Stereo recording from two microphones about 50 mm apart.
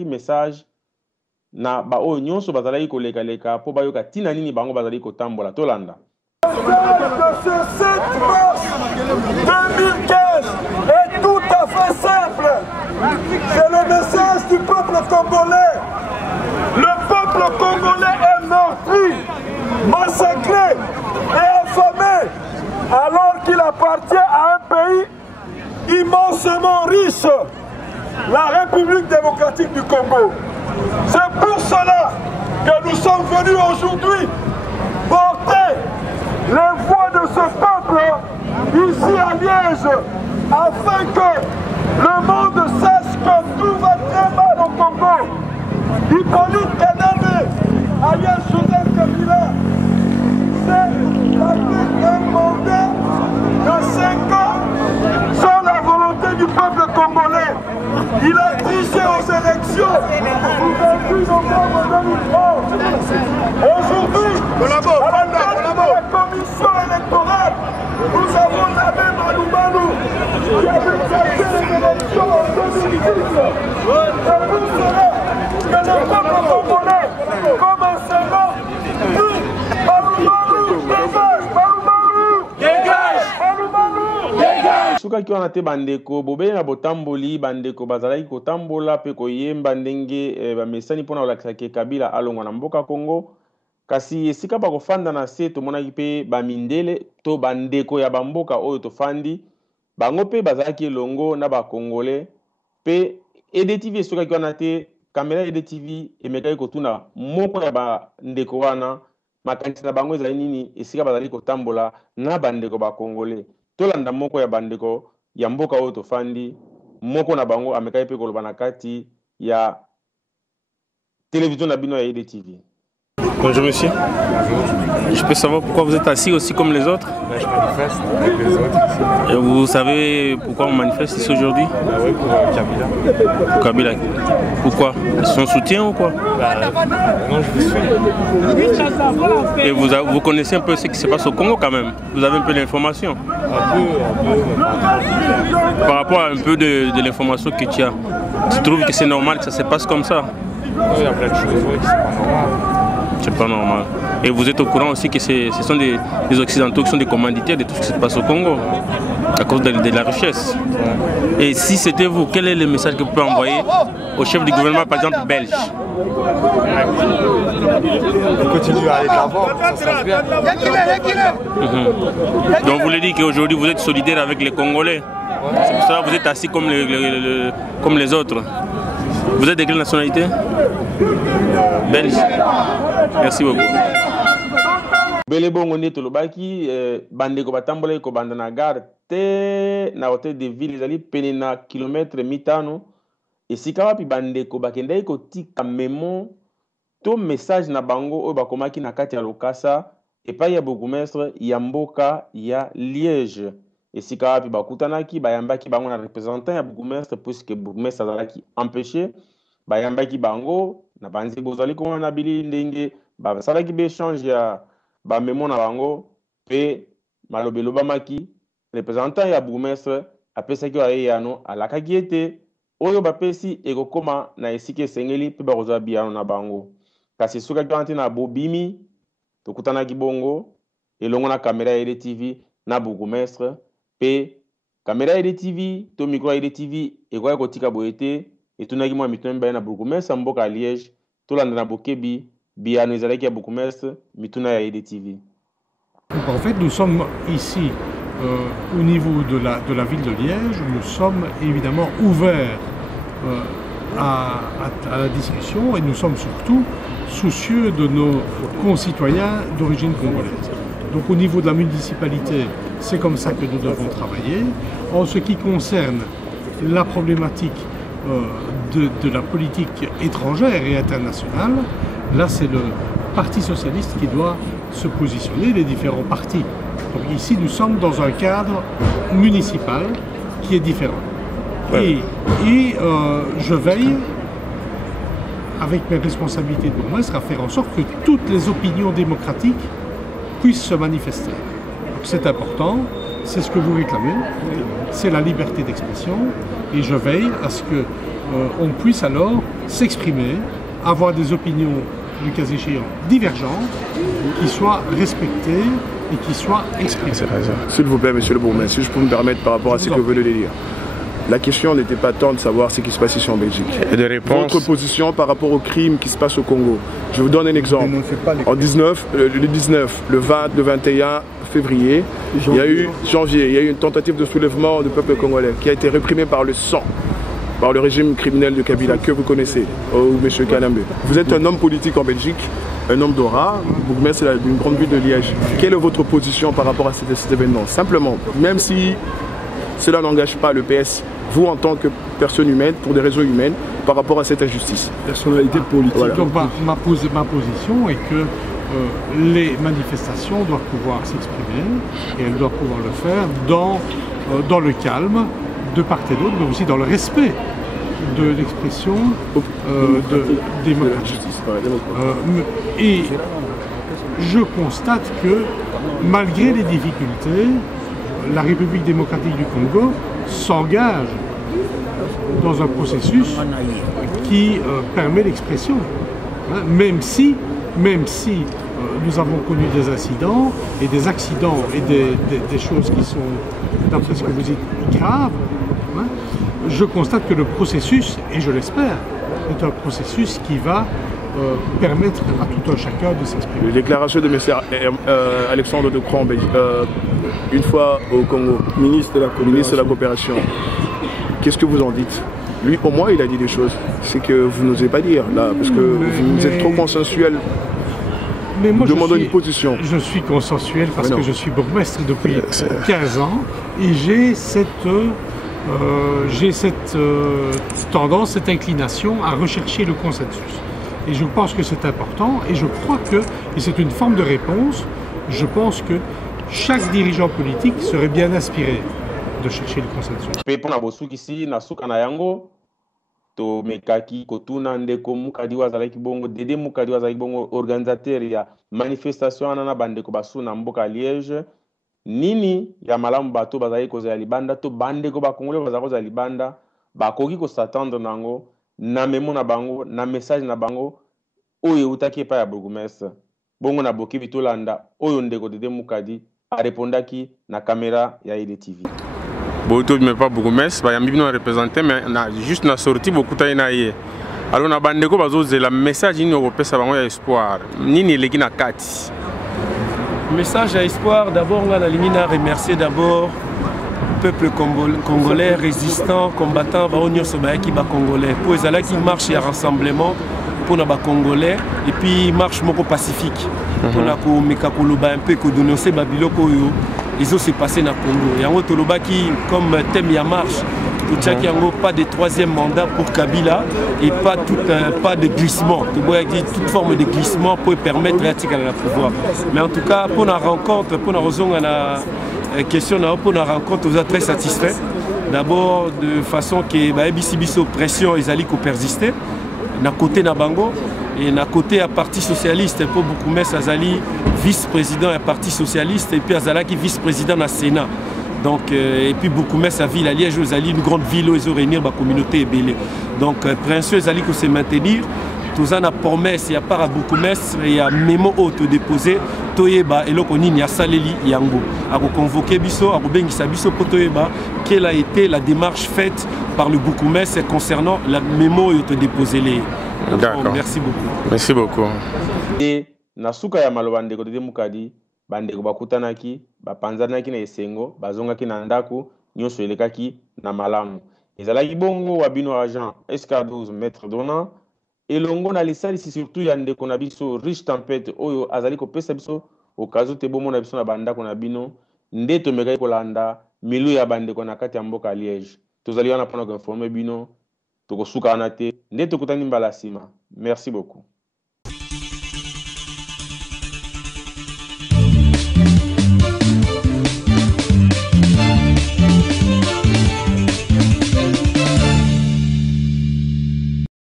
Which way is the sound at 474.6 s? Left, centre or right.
Centre.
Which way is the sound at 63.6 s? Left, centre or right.
Left.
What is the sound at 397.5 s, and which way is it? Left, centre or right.
Speech, left.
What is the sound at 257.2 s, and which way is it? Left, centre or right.
Speech, centre.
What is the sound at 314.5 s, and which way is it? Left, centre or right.
A man's voice, left.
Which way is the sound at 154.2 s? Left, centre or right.
Centre.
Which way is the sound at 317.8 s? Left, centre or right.
Right.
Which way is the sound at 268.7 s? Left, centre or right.
Centre.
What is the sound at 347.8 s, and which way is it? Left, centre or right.
A man's voice, centre.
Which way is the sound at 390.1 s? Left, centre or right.
Centre.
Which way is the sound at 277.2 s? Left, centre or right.
Centre.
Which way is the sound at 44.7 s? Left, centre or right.
Centre.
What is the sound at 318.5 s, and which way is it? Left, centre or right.
A man's voice, left.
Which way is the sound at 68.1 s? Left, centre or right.
Left.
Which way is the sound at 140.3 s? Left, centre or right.
Centre.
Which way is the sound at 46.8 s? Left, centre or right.
Centre.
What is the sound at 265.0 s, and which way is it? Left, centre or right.
Speech, centre.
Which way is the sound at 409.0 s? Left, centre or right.
Left.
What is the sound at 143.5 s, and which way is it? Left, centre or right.
Speech, right.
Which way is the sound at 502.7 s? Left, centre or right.
Centre.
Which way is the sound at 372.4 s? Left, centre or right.
Centre.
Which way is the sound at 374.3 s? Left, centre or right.
Centre.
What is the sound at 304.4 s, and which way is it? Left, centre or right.
Speech, centre.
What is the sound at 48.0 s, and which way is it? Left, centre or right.
Vehicle, centre.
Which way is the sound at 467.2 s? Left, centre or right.
Centre.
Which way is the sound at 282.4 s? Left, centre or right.
Centre.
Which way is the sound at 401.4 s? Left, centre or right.
Left.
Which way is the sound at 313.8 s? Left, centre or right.
Right.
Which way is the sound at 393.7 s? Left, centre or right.
Left.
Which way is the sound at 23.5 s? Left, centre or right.
Left.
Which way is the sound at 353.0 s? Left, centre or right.
Centre.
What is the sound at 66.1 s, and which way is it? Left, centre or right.
Vehicle, left.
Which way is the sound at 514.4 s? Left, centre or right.
Centre.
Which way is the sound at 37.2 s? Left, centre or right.
Centre.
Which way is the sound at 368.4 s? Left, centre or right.
Centre.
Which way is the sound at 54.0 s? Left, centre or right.
Centre.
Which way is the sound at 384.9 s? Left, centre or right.
Centre.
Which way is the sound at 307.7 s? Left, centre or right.
Left.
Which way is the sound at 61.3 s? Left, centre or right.
Left.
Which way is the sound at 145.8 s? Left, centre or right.
Centre.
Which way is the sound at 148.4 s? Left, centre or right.
Centre.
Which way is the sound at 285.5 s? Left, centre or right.
Centre.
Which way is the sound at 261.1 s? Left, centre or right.
Centre.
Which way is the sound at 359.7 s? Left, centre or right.
Centre.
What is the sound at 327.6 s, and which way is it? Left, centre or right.
Speech, left.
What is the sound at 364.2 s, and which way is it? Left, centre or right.
Speech, centre.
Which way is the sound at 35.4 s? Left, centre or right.
Centre.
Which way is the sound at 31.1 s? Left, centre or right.
Centre.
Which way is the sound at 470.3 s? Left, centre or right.
Centre.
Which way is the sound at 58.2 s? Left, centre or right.
Centre.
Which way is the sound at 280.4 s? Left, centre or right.
Centre.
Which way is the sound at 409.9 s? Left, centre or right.
Centre.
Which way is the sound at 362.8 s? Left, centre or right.
Centre.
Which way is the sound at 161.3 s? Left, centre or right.
Centre.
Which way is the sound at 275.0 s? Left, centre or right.
Centre.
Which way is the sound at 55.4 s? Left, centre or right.
Centre.